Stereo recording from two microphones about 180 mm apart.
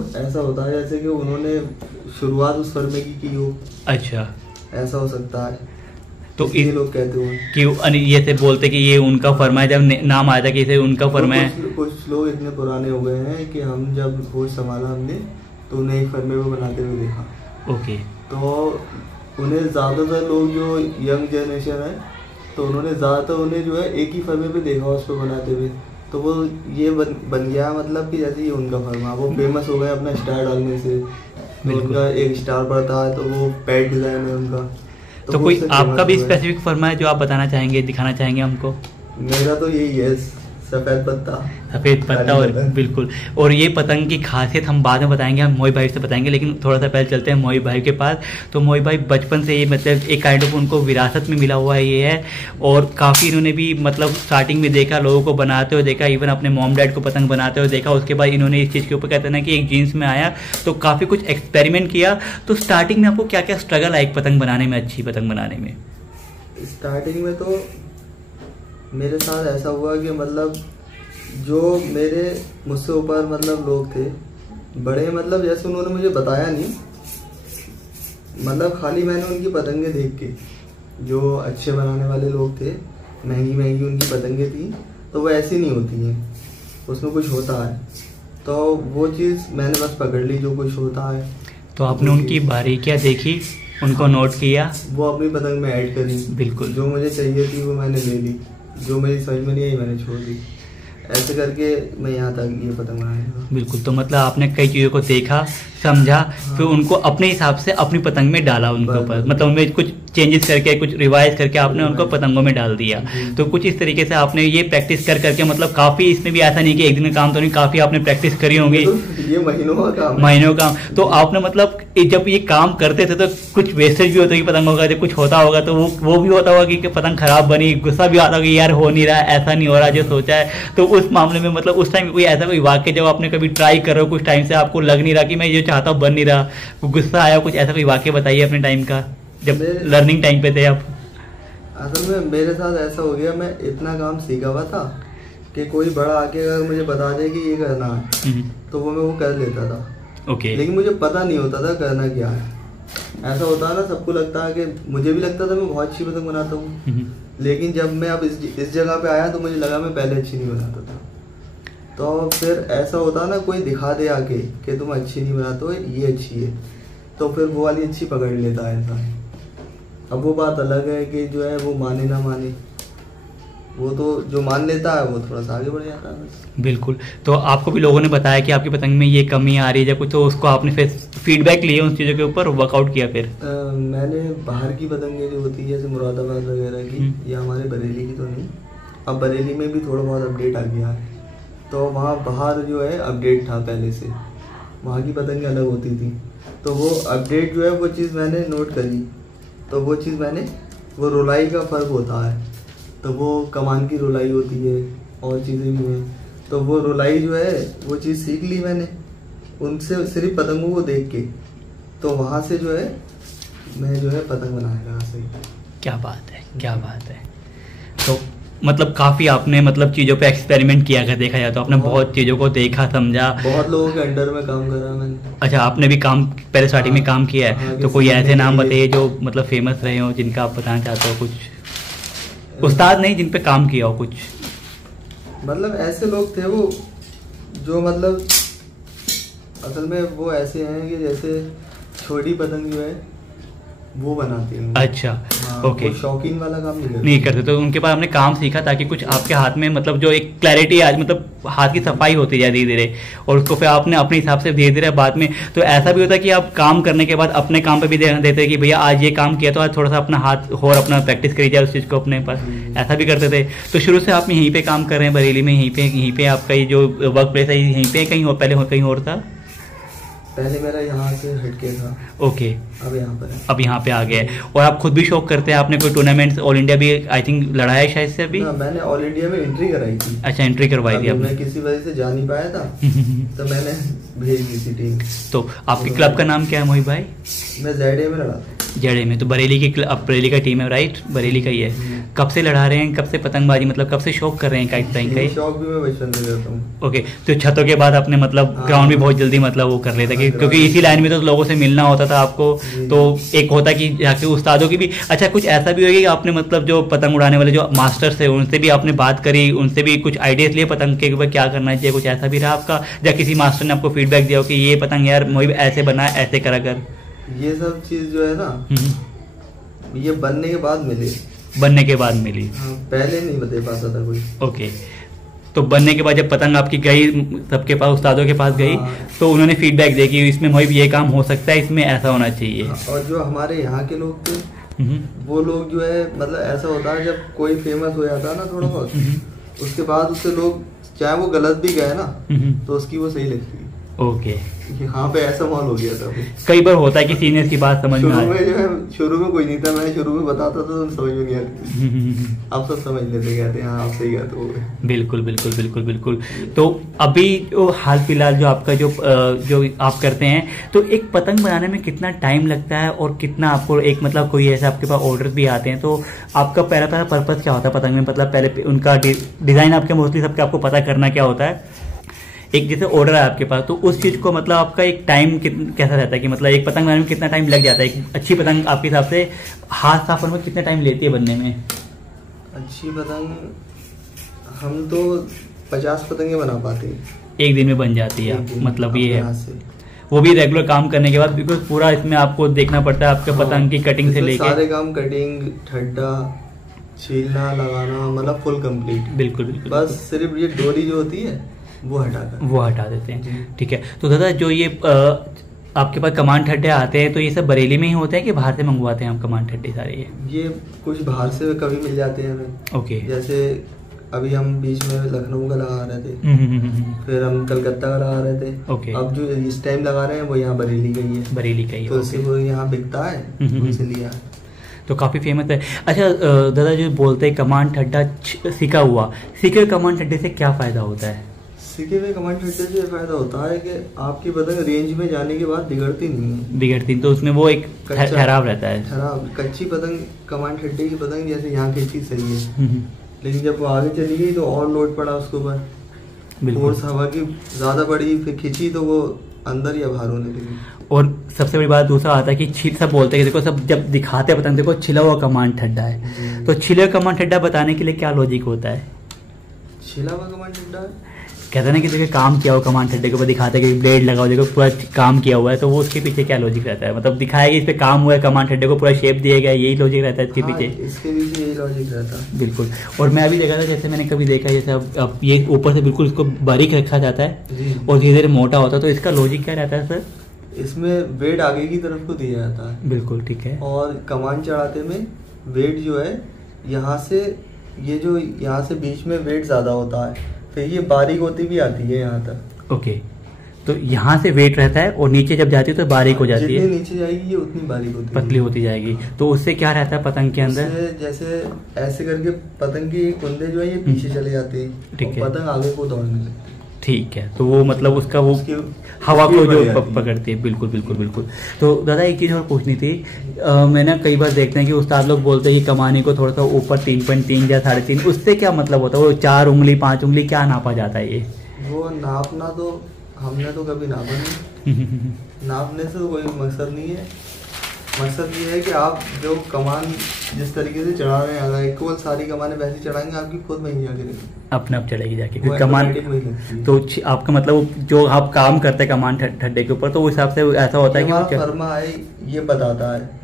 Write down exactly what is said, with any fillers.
ऐसा होता है जैसे कि उन्होंने शुरुआत उस फर्मे की की हो। अच्छा, ऐसा हो सकता है। तो ये लोग कहते हो कि ये से बोलते कि ये उनका फर्मा है, जब नाम आया था कि इसे उनका फर्मा है। कुछ, कुछ लोग इतने पुराने हो गए हैं कि हम जब होश संभाला हमने तो उन्हें एक फर्मे को बनाते हुए देखा। ओके। तो उन्हें ज़्यादातर लोग जो यंग जनरेशन है तो उन्होंने ज़्यादातर उन्हें जो है एक ही फर्मे पे देखा उस पर बनाते हुए, तो वो ये बन, बन गया मतलब कि जैसे ये उनका फर्मा, वो फेमस हो गए अपना स्टार डालने से। तो उनका एक स्टार पड़ता है तो वो पैड डिज़ाइन है उनका। तो, तो कोई आपका भी स्पेसिफिक फर्मा है जो आप बताना चाहेंगे, दिखाना चाहेंगे हमको? मेरा तो यही है, सफेद पत्ता। सफेद पत्ता और बिल्कुल। और ये पतंग की खासियत हम बाद में बताएंगे, हम मोहित भाई से बताएंगे, लेकिन थोड़ा सा पहले चलते हैं मोहित भाई के पास। तो मोहित भाई बचपन से ये मतलब एक काइंड ऑफ उनको विरासत में मिला हुआ है ये है, और काफ़ी इन्होंने भी मतलब स्टार्टिंग में देखा, लोगों को बनाते हुए देखा, इवन अपने मॉम डैड को पतंग बनाते हुए देखा। उसके बाद इन्होंने इस चीज़ के ऊपर कहते हैं ना कि एक जीन्स में आया तो काफ़ी कुछ एक्सपेरिमेंट किया। तो स्टार्टिंग में आपको क्या क्या स्ट्रगल आया एक पतंग बनाने में, अच्छी पतंग बनाने में? स्टार्टिंग में तो मेरे साथ ऐसा हुआ कि मतलब जो मेरे मुझसे ऊपर मतलब लोग थे बड़े, मतलब जैसे उन्होंने मुझे बताया नहीं, मतलब खाली मैंने उनकी पतंगें देख के, जो अच्छे बनाने वाले लोग थे, महंगी महंगी उनकी पतंगें थी, तो वो ऐसी नहीं होती हैं, उसमें कुछ होता है। तो वो चीज़ मैंने बस पकड़ ली, जो कुछ होता है। तो आपने उनकी बारीकियाँ देखी, उनको नोट किया, वो अपनी पतंग में ऐड करी। बिल्कुल, जो मुझे चाहिए थी वो मैंने ले ली, जो मेरी समझ में नहीं आई मैंने छोड़ दी। ऐसे करके मैं यहाँ तक ये पतंग बनाया। बिल्कुल। तो मतलब आपने कई चीज़ों को देखा, समझा, हाँ। फिर उनको अपने हिसाब से अपनी पतंग में डाला उनके ऊपर, मतलब उनमें कुछ चेंजेस करके, कुछ रिवाइज करके आपने उनको पतंगों में डाल दिया। तो कुछ इस तरीके से आपने ये प्रैक्टिस कर करके, मतलब काफ़ी, इसमें भी ऐसा नहीं कि एक दिन का काम तो नहीं, काफ़ी आपने प्रैक्टिस करी होंगी। ये महीनों का काम, महीनों का। तो आपने मतलब जब ये काम करते थे तो कुछ वेस्टेज भी होता है पतंगों का, जब कुछ होता होगा तो वो वो भी होता होगा कि पतंग खराब बनी, गुस्सा भी आता होगा कि यार हो नहीं रहा, ऐसा नहीं हो रहा जो सोचा है। तो उस मामले में मतलब उस टाइम कोई ऐसा कोई वाक्य जब आपने कभी ट्राई कर रहे हो, कुछ टाइम से आपको लग नहीं रहा कि मैं ये चाहता हूँ बन नहीं रहा, गुस्सा आया, कुछ ऐसा कोई वाक्य बताइए अपने टाइम का जब लर्निंग टाइम पे थे आप? असल में मेरे साथ ऐसा हो गया, मैं इतना काम सीखा हुआ था कि कोई बड़ा आके अगर मुझे बता दे कि ये करना है तो वो मैं वो कर लेता था। ओके। लेकिन मुझे पता नहीं होता था करना क्या है। ऐसा होता है ना, सबको लगता है कि, मुझे भी लगता था मैं बहुत अच्छी पतंग बनाता हूँ, लेकिन जब मैं अब इस इस जगह पे आया तो मुझे लगा मैं पहले अच्छी नहीं बनाता था। तो फिर ऐसा होता है ना, कोई दिखा दे आके कि तुम अच्छी नहीं बनाते हो, ये अच्छी है, तो फिर वो वाली अच्छी पकड़ लेता है इंसान। अब वो बात अलग है कि जो है वो माने ना माने, वो तो जो मान लेता है वो थोड़ा सा आगे बढ़ जाता है। बिल्कुल। तो आपको भी लोगों ने बताया कि आपकी पतंग में ये कमी आ रही है कुछ, तो उसको आपने फिर फीडबैक लिए उन चीज़ों के ऊपर, वर्कआउट किया फिर? आ, मैंने बाहर की पतंगें जो होती है जैसे मुरादाबाद वगैरह की, या हमारे बरेली की तो नहीं, अब बरेली में भी थोड़ा बहुत अपडेट आ गया है, तो वहाँ बाहर जो है अपडेट था पहले से, वहाँ की पतंगें अलग होती थी, तो वो अपडेट जो है वो चीज़ मैंने नोट करी। तो वो चीज़ मैंने, वो रोलाई का फ़र्क होता है, तो वो कमान की रोलाई होती है और चीज़ें भी हैं, तो वो रोलाई जो है वो चीज़ सीख ली मैंने उनसे, सिर्फ पतंगों को देख के। तो वहाँ से जो है मैं जो है पतंग बनाया सही। क्या बात है, क्या बात है। तो मतलब काफ़ी आपने मतलब चीज़ों पे एक्सपेरिमेंट किया अगर देखा जाए तो, आपने बहुत चीज़ों को देखा, समझा, बहुत लोगों के अंडर में काम करा मैंने। अच्छा, आपने भी काम पहले स्टार्टिंग में काम किया है? तो कोई ऐसे नाम बताइए जो मतलब फेमस रहे हो, जिनका आप बताना चाहते हो, कुछ उस्ताद नहीं जिन पे काम किया हो कुछ? मतलब ऐसे लोग थे वो जो मतलब असल में वो ऐसे हैं कि जैसे छोटी पतंग जो है वो बनाते हैं। अच्छा, हाँ, ओके। शौकीन वाला काम नहीं करते, नहीं करते। तो उनके पास हमने काम सीखा ताकि कुछ आपके हाथ में मतलब जो एक क्लैरिटी आज मतलब हाथ की सफाई होती जाए धीरे धीरे, और उसको फिर आपने अपने हिसाब से धीरे धीरे बाद में। तो ऐसा भी होता है कि आप काम करने के बाद अपने काम पे भी ध्यान देते हैं कि भैया आज ये काम किया तो आज थोड़ा सा अपना हाथ और अपना प्रैक्टिस करी जाए उस चीज़ को अपने पास, ऐसा भी करते थे? तो शुरू से आप यहीं पे काम कर रहे हैं बरेली में, यहीं पे यहीं पे आपका ये जो वर्क प्लेस है यहीं पे, कहीं और पहले कहीं और था? पहले मेरा यहाँ से हटके था। ओके। अब यहाँ पर है, अब यहाँ पे आ गया है। और आप खुद भी शौक करते हैं? आपने कोई टूर्नामेंट ऑल इंडिया भी आई थिंक लड़ा है शायद से अभी? ना, मैंने ऑल इंडिया में एंट्री कराई थी। अच्छा, एंट्री करवाई थी आपने? मैं किसी वजह से जा नहीं पाया था तो मैंने भेज दी थी टीम। तो आपके क्लब का नाम क्या है मोहित भाई? मैं जेडए में लड़ा था। जेडए में तो बरेली की अब बरेली का टीम है राइट, बरेली का ही है। कब से लड़ा रहे हैं, कब से पतंगबाजी मतलब कब से शौक कर रहे हैं काइट फ्लाइंग का? शौक भी मैं बचपन से करता हूँ। ओके, तो छतों के बाद आपने मतलब ग्राउंड भी बहुत जल्दी मतलब वो कर लेता कि क्योंकि इसी लाइन में तो लोगों से मिलना होता था आपको, तो एक होता कि जाके उस्तादों की भी। अच्छा, कुछ ऐसा भी होगा कि आपने मतलब जो पतंग उड़ाने वाले जो मास्टर्स थे उनसे भी आपने बात करी, उनसे भी कुछ आइडियाज लिए पतंग के ऊपर क्या करना चाहिए, कुछ ऐसा भी रहा आपका, या किसी मास्टर ने आपको फीडबैक दिया हो कि ये पतंग यार मोहिब ऐसे बना ऐसे करा कर? ये सब चीज जो है ना ये बनने के बाद मिली। बनने के बाद मिली? हाँ, पहले नहीं बता पाता था कोई। ओके, तो बनने के बाद जब पतंग आपकी गई सबके पास, उस्तादों के पास गई, हाँ। तो उन्होंने फीडबैक दिया कि इसमें मोहिब ये काम हो सकता है, इसमें ऐसा होना चाहिए। हाँ, और जो हमारे यहाँ के लोग थे वो लोग जो है मतलब ऐसा होता है जब कोई फेमस हो जाता है ना थोड़ा बहुत, उसके बाद उससे लोग चाहे वो गलत भी गए ना तो उसकी वो सही लगती है। ओके, यहाँ पे ऐसा माहौल हो गया था। कई बार होता है कि सीनियर्स की बात समझ में आए। जो है शुरू में कोई नहीं था, मैं शुरू में बताता था तो समझ में नहीं आती, अब सब समझ लेते, कहते हैं हाँ आप सही कहते हो। बिल्कुल बिल्कुल बिल्कुल बिल्कुल। तो अभी जो हाल फिलहाल जो आपका जो जो आप करते हैं, तो एक पतंग बनाने में कितना टाइम लगता है और कितना आपको एक मतलब कोई ऐसा आपके पास ऑर्डर भी आते हैं, तो आपका पहला पहला पर्पज क्या होता है पतंग में? मतलब पहले उनका डिजाइन आपके मोस्टली सबके आपको पता करना क्या होता है, एक जैसे ऑर्डर है आपके पास, तो उस चीज को मतलब आपका एक टाइम कैसा रहता है कि मतलब एक पतंग बनाने में कितना टाइम लग जाता है? एक अच्छी पतंग आपके हिसाब से हाथ साफ करने में कितना टाइम लेती है बनने में? अच्छी पतंग हम तो पचास पतंगे बना पाते हैं, एक दिन में बन जाती है। मतलब ये है, वो भी रेगुलर काम करने के बाद, बिकॉज पूरा इसमें आपको देखना पड़ता है आपके हाँ, पतंग की कटिंग से लेकर सारे काम, कटिंग, ठड्डा, छीलना, लगाना, मतलब फुल कंप्लीट। बिल्कुल बिल्कुल। बस सिर्फ ये डोरी जो होती है वो हटा वो हटा देते हैं। ठीक है, तो दादा जो ये आ, आपके पास कमान ठड्डे आते हैं, तो ये सब बरेली में ही होते हैं कि बाहर से मंगवाते हैं हम कमान ठड्डे सारे? ये ये कुछ बाहर से कभी मिल जाते हैं हमें। ओके, जैसे अभी हम बीच में लखनऊ का लगा रहे थे, फिर हम कलकत्ता का लगा रहे थे। ओके, अब जो इस टाइम लगा रहे हैं वो यहाँ बरेली का ही है। बरेली का ही है, तो उससे वो यहाँ बिकता है, उनसे लिया है, तो काफ़ी फेमस है। अच्छा दादा, जो बोलते हैं कमान ठड्डा सिका हुआ, सिके कमान ठड्डे से क्या फ़ायदा होता है? सिके हुए कमान ठड्डे से फायदा होता है कि आपकी पतंग रेंज में जाने के बाद बिगड़ती नहीं है। बिगड़ती तो उसमें वो एक ठहराव रहता है। ठहराव, कच्ची पतंग कमान ठड्डे की पतंग जैसे यहाँ की चीज सही है, लेकिन जब वो आगे चली गई तो और लोड पड़ा उसके ऊपर, फोर्स हवा की ज्यादा पड़ी, फिर खिंची तो वो अंदर या बाहर होने लगी। और सबसे बड़ी बात दूसरा आता है कि छिल सब बोलते हैं, देखो सब जब दिखाते हैं पतंग देखो छिला हुआ कमान ठड्डा है, तो छिला हुआ कमान ठड्डा बताने के लिए क्या लॉजिक होता है? छिला हुआ कमान ठड्डा कहते हैं ना कि देखिए काम किया हो कमान ठड्डे के ऊपर, दिखाते हैं कि ब्लेड लगा हो, देखो पूरा काम किया हुआ है, तो वो उसके पीछे क्या लॉजिक रहता है? मतलब दिखाया कि इस पे काम हुआ है, कमान ठड्डे को पूरा शेप दिया गया, यही लॉजिक रहता है इसके पीछे? इसके पीछे यही लॉजिक रहता है। बिल्कुल। और मैं अभी देखा था, जैसे मैंने कभी देखा जैसे अब अब ये ऊपर से बिल्कुल इसको बारीक रखा जाता है और धीरे धीरे मोटा होता है, तो इसका लॉजिक क्या रहता है सर? इसमें वेट आगे की तरफ को दिया जाता है। बिल्कुल ठीक है। और कमान चढ़ाते में वेट जो है यहाँ से, ये जो यहाँ से बीच में वेट ज्यादा होता है, फिर ये बारीक होती भी आती है यहाँ तक। ओके, तो यहाँ से वेट रहता है और नीचे जब जाती है तो बारीक हो जाती है। नीचे जाएगी ये उतनी बारीक होती है, पतली होती जाएगी। तो उससे क्या रहता है पतंग के अंदर? जैसे ऐसे करके पतंग की कुंदे जो है ये पीछे चले जाते हैं, ठीक है, पतंग आगे को दौड़ने लगती है। ठीक है, तो वो मतलब उसका वो हवा को जो पकड़ती है। बिल्कुल बिल्कुल बिल्कुल। तो दादा एक चीज़ और पूछनी थी, आ, मैंने कई बार देखते हैं कि उस्ताद लोग बोलते हैं कि कमाने को थोड़ा सा ऊपर तीन पॉइंट तीन या साढ़े तीन, उससे क्या मतलब होता है? वो चार उंगली पाँच उंगली क्या नापा जाता है? ये वो नापना तो हमने तो कभी नापा नहीं नापने से तो कोई मकसद नहीं है। मकसद ये है कि आप जो कमान जिस तरीके से चढ़ा रहे हैं, अगर एक को सारी कमाने वैसे चढ़ाएंगे आपकी खुद वहीं जाके अपने आप चढ़ेगी जाके, क्योंकि कमान तो आपका मतलब जो आप काम करते हैं कमान ठड्डे के ऊपर, तो उस हिसाब से ऐसा होता है कि फर्मा है ये बताता है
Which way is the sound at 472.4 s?
15° left (ahead or behind).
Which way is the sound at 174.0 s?
Centre (ahead or behind).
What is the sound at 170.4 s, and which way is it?
A man's voice, 15° left (ahead or behind).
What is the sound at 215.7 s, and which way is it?
A man's voice, centre (ahead or behind).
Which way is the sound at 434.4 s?
10° left (ahead or behind).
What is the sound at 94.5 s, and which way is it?
Speech, 5° left (ahead or behind).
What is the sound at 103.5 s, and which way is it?
Speech, centre (ahead or behind).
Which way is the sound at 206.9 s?
10° left (ahead or behind).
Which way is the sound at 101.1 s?
5° left (ahead or behind).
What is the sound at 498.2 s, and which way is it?
Speech, 10° left (ahead or behind).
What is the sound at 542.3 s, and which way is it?
Speech, 5° left (ahead or behind).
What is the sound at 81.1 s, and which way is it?
Speech, 10° left (ahead or behind).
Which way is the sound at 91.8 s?
5° left (ahead or behind).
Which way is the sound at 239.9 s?
10° left (ahead or behind).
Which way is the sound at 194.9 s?
15° left (ahead or behind).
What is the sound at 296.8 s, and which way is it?
A man's voice, 5° left (ahead or behind).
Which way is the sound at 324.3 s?
10° left (ahead or behind).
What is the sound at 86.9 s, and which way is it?
Speech, 10° left (ahead or behind).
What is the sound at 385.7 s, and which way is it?
A man's voice, centre (ahead or behind).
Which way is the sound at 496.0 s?
10° left (ahead or behind).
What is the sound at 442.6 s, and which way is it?
A man's voice, 15° left (ahead or behind).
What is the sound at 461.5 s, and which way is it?
A man's voice, 10° left (ahead or behind).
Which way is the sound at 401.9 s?
5° left (ahead or behind).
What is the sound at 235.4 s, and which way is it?
A man's voice, 10° left (ahead or behind).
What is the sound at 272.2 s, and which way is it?
A man's voice, 5° left (ahead or behind).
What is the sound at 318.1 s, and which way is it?
Speech, 10° left (ahead or behind).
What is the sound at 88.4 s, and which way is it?
Speech, 5° left (ahead or behind).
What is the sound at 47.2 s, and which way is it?
A man's voice, 5° left (ahead or behind).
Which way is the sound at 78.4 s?
15° left (ahead or behind).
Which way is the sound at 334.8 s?
Centre (ahead or behind).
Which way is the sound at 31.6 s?
5° left (ahead or behind).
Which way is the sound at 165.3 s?
10° left (ahead or behind).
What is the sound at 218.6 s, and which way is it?
A man's voice, centre (ahead or behind).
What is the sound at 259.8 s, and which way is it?
A man's voice, 5° left (ahead or behind).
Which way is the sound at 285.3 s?
5° left (ahead or behind).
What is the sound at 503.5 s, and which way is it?
A man's voice, 5° left (ahead or behind).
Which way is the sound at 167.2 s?
15° left (ahead or behind).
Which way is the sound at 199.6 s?
5° left (ahead or behind).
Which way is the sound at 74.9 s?
10° left (ahead or behind).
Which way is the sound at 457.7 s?
10° left (ahead or behind).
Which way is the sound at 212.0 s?
5° left (ahead or behind).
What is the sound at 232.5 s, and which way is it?
A man's voice, 5° left (ahead or behind).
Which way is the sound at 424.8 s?
Centre (ahead or behind).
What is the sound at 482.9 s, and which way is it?
A man's voice, 15° left (ahead or behind).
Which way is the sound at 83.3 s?
5° left (ahead or behind).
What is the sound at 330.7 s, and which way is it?
A man's voice, centre (ahead or behind).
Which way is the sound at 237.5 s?
5° left (ahead or behind).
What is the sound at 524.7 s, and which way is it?
Speech, 5° left (ahead or behind).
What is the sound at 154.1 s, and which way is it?
Speech, 10° left (ahead or behind).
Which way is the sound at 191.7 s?
10° left (ahead or behind).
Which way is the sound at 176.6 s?
Centre (ahead or behind).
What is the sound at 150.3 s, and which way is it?
Speech, 5° left (ahead or behind).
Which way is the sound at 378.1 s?
10° left (ahead or behind).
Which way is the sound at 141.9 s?
5° left (ahead or behind).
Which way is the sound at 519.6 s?
15° left (ahead or behind).